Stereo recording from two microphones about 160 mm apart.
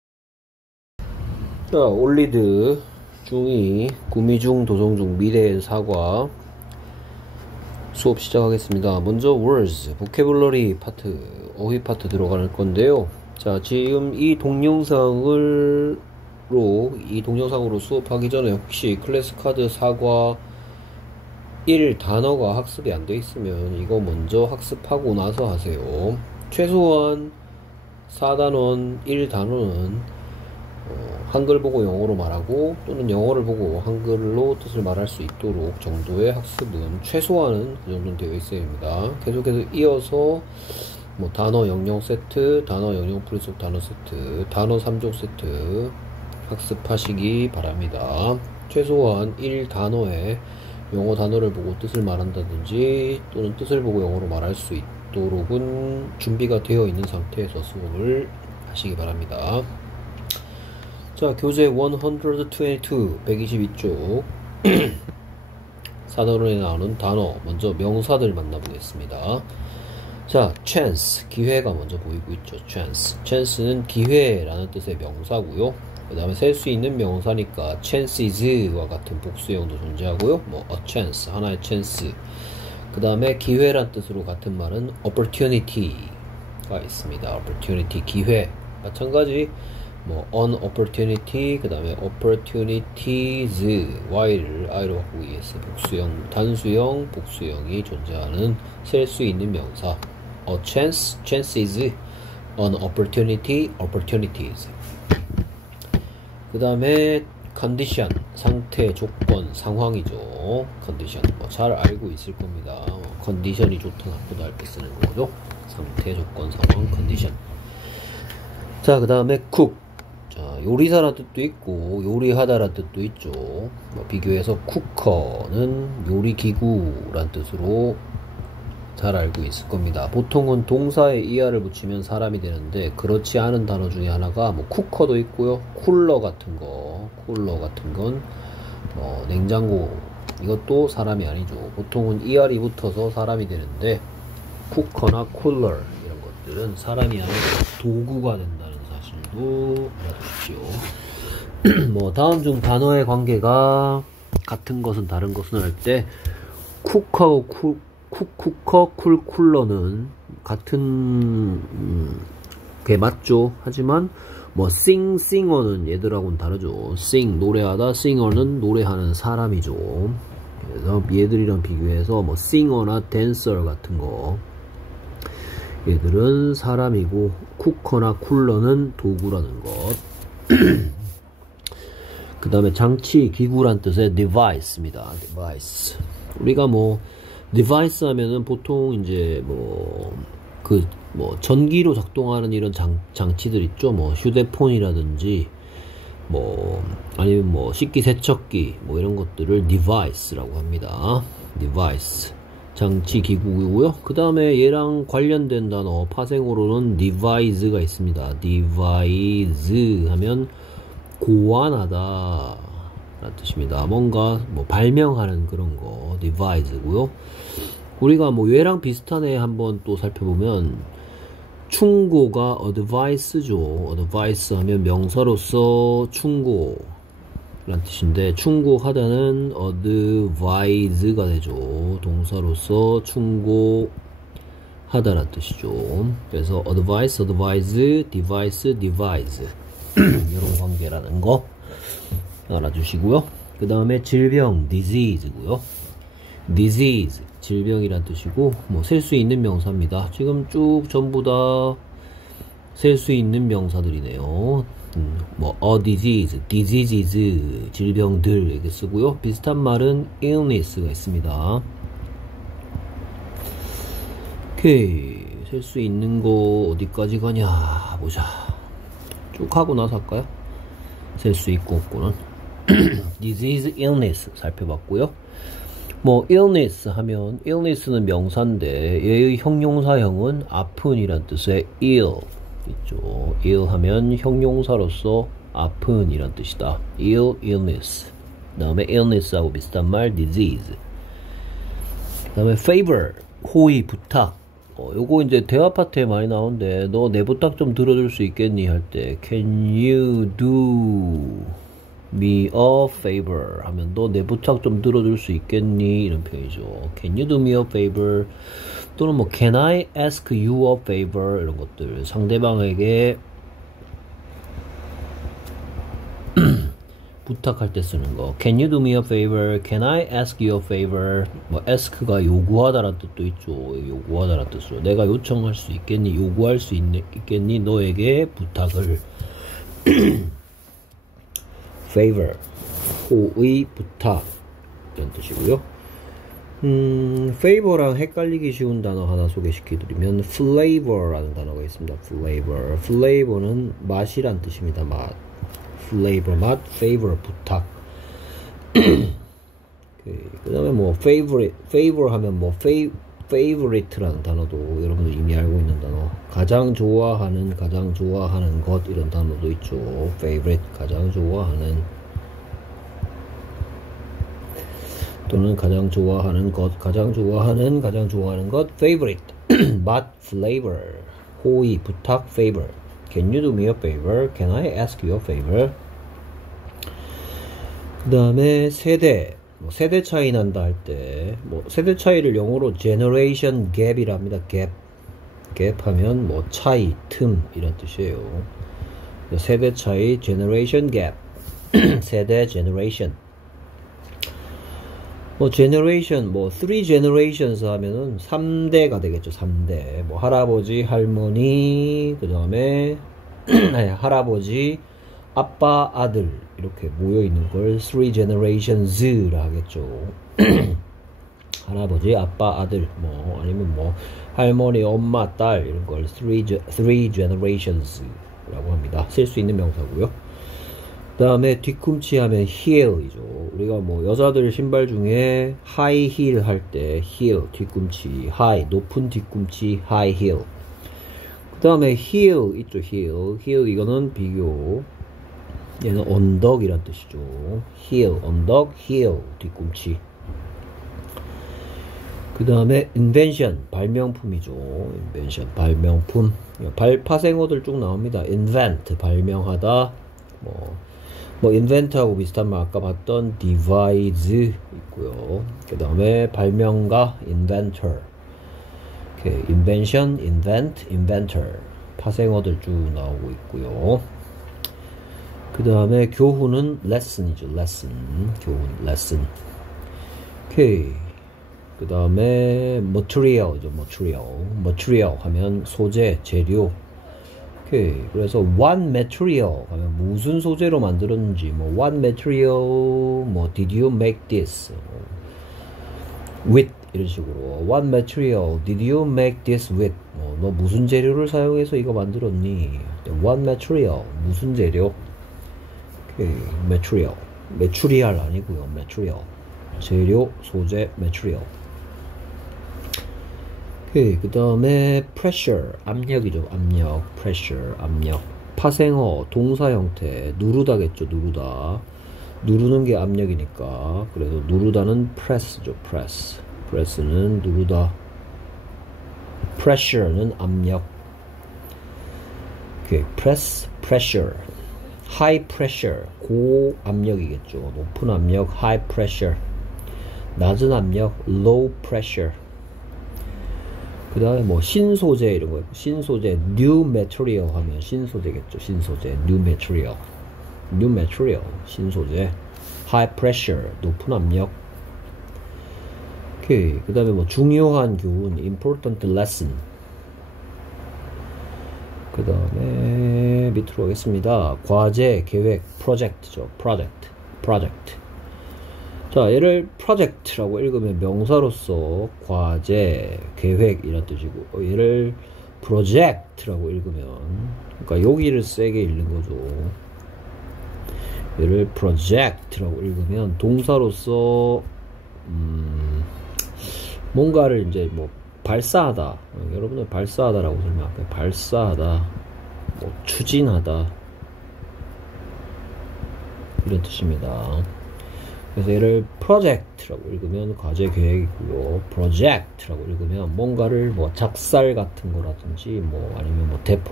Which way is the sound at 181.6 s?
35° right (ahead or behind).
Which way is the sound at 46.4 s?
40° right (ahead or behind).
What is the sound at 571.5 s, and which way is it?
Speech, 40° right (ahead or behind).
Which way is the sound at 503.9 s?
40° right (ahead or behind).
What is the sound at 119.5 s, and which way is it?
Speech, 30° right (ahead or behind).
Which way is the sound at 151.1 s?
30° right (ahead or behind).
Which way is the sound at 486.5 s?
40° right (ahead or behind).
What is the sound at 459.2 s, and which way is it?
Speech, 45° right (ahead or behind).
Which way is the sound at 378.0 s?
40° right (ahead or behind).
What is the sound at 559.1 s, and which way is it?
Speech, 40° right (ahead or behind).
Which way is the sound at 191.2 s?
40° right (ahead or behind).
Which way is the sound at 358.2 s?
40° right (ahead or behind).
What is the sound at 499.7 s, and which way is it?
Speech, 40° right (ahead or behind).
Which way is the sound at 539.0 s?
40° right (ahead or behind).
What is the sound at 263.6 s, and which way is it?
Vehicle, 40° right (ahead or behind).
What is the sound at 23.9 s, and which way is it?
Speech, 45° right (ahead or behind).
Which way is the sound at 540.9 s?
40° right (ahead or behind).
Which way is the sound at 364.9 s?
40° right (ahead or behind).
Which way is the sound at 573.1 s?
40° right (ahead or behind).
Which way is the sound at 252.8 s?
35° right (ahead or behind).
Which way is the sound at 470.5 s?
45° right (ahead or behind).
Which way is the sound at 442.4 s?
40° right (ahead or behind).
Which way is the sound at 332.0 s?
50° right (ahead or behind).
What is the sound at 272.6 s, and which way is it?
Speech, 30° right (ahead or behind).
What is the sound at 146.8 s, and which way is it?
Speech, 40° right (ahead or behind).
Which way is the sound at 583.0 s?
40° right (ahead or behind).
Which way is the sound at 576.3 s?
40° right (ahead or behind).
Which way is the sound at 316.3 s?
35° right (ahead or behind).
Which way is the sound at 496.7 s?
40° right (ahead or behind).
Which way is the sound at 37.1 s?
45° right (ahead or behind).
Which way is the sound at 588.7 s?
45° right (ahead or behind).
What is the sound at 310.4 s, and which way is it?
Speech, 35° right (ahead or behind).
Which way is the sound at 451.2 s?
40° right (ahead or behind).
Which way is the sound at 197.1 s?
40° right (ahead or behind).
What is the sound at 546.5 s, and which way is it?
Speech, 40° right (ahead or behind).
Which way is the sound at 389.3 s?
40° right (ahead or behind).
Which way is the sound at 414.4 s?
40° right (ahead or behind).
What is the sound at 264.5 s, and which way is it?
Speech, 40° right (ahead or behind).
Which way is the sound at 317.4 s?
35° right (ahead or behind).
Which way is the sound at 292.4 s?
45° right (ahead or behind).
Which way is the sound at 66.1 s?
45° right (ahead or behind).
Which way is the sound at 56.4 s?
45° right (ahead or behind).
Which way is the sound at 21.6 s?
40° right (ahead or behind).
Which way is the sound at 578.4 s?
40° right (ahead or behind).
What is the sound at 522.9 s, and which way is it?
Speech, 40° right (ahead or behind).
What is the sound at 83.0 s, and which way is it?
Speech, 45° right (ahead or behind).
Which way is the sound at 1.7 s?
25° right (ahead or behind).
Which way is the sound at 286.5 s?
40° right (ahead or behind).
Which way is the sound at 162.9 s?
20° right (ahead or behind).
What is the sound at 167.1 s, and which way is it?
Speech, 35° right (ahead or behind).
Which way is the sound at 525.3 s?
40° right (ahead or behind).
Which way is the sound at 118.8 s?
25° right (ahead or behind).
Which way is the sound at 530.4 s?
40° right (ahead or behind).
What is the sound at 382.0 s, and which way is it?
Speech, 40° right (ahead or behind).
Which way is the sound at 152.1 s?
25° right (ahead or behind).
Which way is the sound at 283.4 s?
40° right (ahead or behind).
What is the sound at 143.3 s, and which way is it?
Speech, 25° right (ahead or behind).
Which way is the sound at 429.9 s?
40° right (ahead or behind).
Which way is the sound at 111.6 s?
45° right (ahead or behind).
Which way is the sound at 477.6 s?
40° right (ahead or behind).